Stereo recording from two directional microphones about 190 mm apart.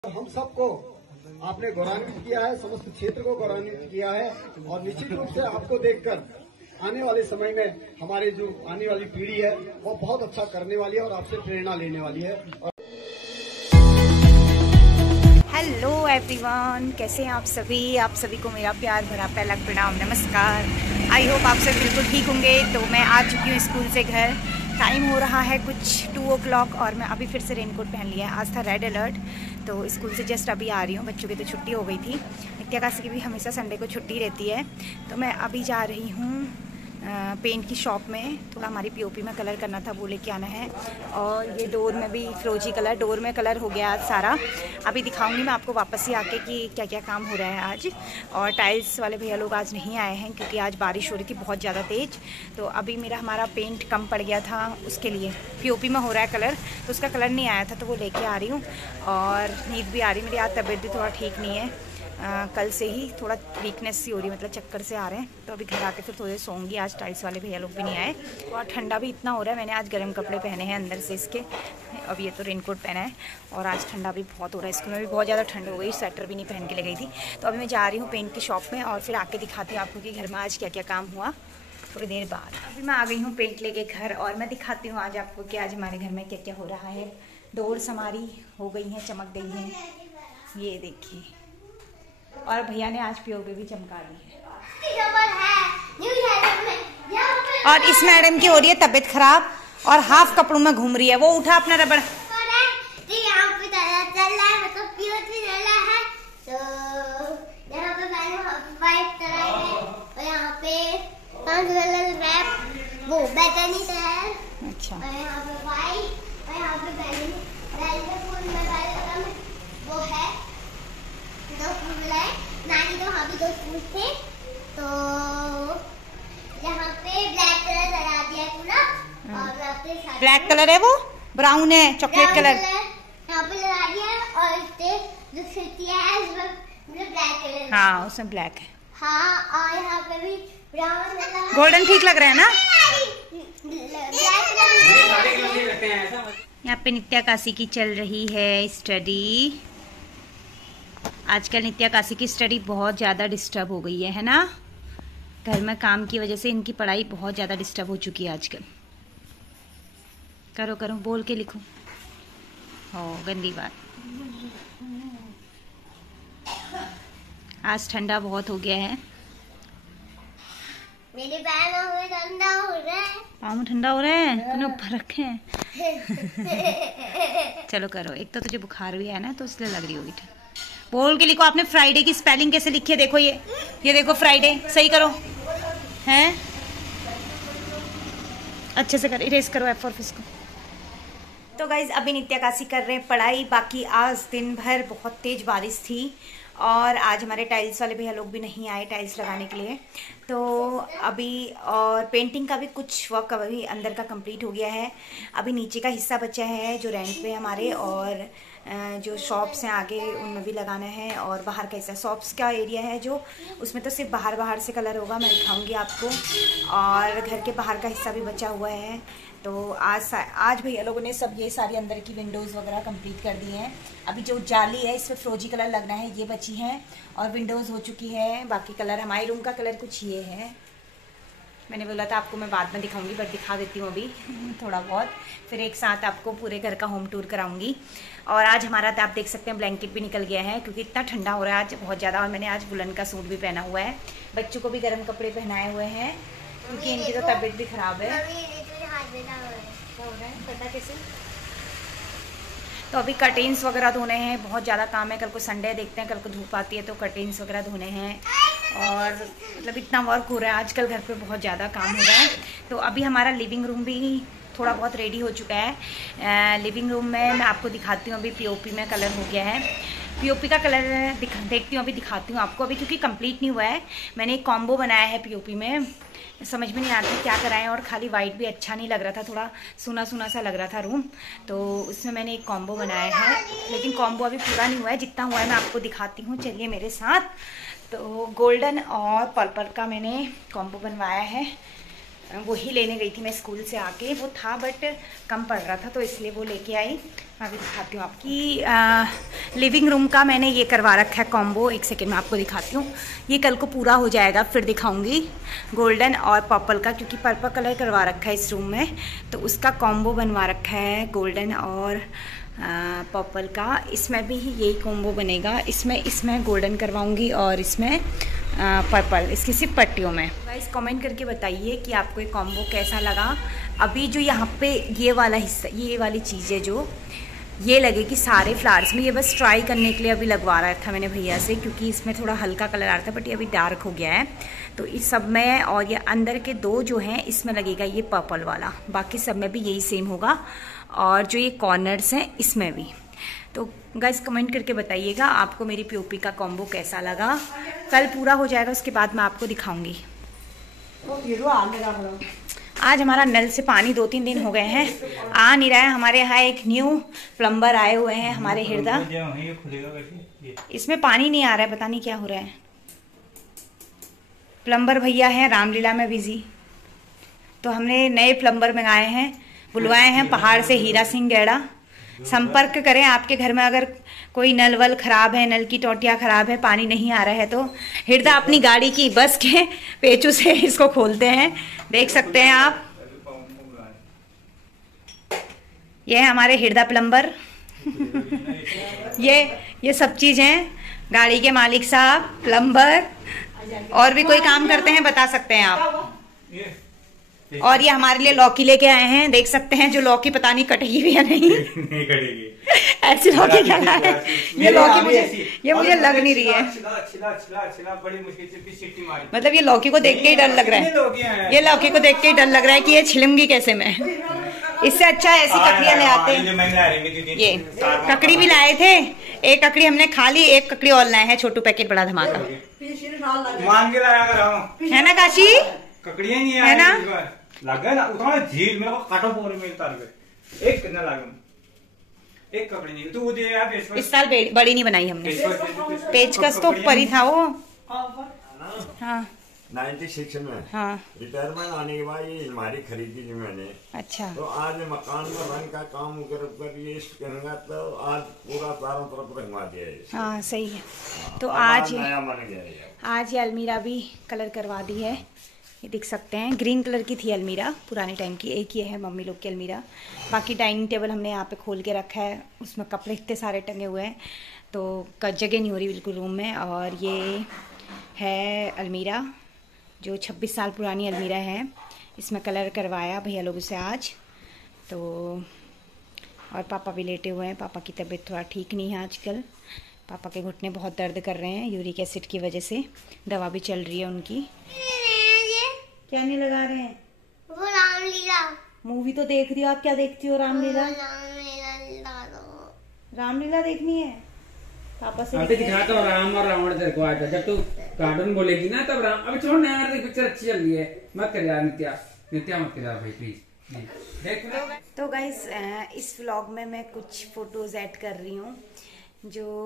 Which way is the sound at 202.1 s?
Centre (ahead or behind).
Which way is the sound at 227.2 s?
15° left (ahead or behind).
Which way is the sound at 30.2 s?
Centre (ahead or behind).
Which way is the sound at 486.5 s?
40° left (ahead or behind).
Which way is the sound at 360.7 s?
5° right (ahead or behind).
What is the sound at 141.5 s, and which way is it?
A woman's voice, 15° right (ahead or behind).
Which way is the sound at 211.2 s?
20° left (ahead or behind).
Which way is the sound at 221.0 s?
15° left (ahead or behind).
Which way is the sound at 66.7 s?
Centre (ahead or behind).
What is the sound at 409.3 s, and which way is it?
A woman's voice, 10° right (ahead or behind).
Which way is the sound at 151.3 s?
20° right (ahead or behind).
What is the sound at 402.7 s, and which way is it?
A woman's voice, centre (ahead or behind).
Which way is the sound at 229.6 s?
20° left (ahead or behind).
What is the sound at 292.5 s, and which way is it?
A woman's voice, centre (ahead or behind).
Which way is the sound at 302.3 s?
20° right (ahead or behind).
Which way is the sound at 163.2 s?
15° right (ahead or behind).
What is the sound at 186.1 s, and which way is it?
Speech, 15° right (ahead or behind).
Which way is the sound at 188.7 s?
20° right (ahead or behind).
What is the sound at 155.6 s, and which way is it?
A woman's voice, 20° right (ahead or behind).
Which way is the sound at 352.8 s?
10° right (ahead or behind).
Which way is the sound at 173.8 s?
Centre (ahead or behind).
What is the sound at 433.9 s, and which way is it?
A woman's voice, 25° right (ahead or behind).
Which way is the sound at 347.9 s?
5° right (ahead or behind).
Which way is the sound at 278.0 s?
5° right (ahead or behind).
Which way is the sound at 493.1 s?
35° left (ahead or behind).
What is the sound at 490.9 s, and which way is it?
Child singing, 20° right (ahead or behind).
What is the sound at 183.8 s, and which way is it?
Speech, 5° right (ahead or behind).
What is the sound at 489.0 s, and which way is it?
A woman's voice, 30° left (ahead or behind).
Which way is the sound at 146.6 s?
10° right (ahead or behind).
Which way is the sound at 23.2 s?
Centre (ahead or behind).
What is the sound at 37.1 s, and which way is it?
Speech, centre (ahead or behind).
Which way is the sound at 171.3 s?
15° right (ahead or behind).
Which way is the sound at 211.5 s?
Centre (ahead or behind).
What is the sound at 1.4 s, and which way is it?
A man's voice, 35° right (ahead or behind).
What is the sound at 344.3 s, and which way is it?
A woman's voice, 10° right (ahead or behind).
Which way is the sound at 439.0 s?
Centre (ahead or behind).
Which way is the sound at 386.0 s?
5° right (ahead or behind).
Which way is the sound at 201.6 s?
20° left (ahead or behind).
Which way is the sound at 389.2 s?
5° left (ahead or behind).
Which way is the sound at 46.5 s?
Centre (ahead or behind).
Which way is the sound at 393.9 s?
5° right (ahead or behind).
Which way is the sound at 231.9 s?
5° left (ahead or behind).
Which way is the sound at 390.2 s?
10° right (ahead or behind).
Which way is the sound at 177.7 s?
15° right (ahead or behind).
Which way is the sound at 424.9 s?
Centre (ahead or behind).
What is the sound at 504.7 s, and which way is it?
A woman's voice, centre (ahead or behind).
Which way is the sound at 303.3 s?
Centre (ahead or behind).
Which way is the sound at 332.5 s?
5° right (ahead or behind).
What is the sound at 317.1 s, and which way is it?
A woman's voice, 20° right (ahead or behind).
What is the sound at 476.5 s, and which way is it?
A woman's voice, centre (ahead or behind).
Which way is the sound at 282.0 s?
5° right (ahead or behind).